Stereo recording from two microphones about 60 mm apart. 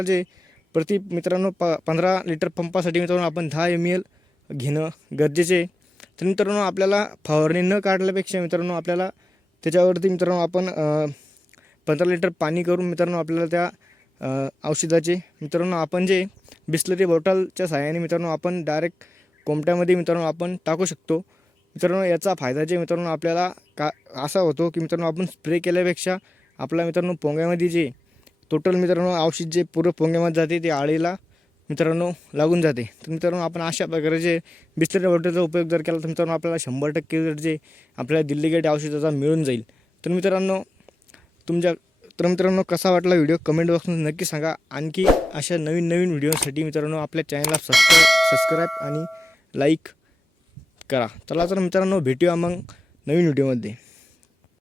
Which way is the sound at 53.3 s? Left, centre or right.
Right.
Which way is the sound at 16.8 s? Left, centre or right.
Right.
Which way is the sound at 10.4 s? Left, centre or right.
Right.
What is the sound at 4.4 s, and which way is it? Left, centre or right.
Speech, right.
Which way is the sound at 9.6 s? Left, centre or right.
Right.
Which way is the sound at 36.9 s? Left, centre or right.
Right.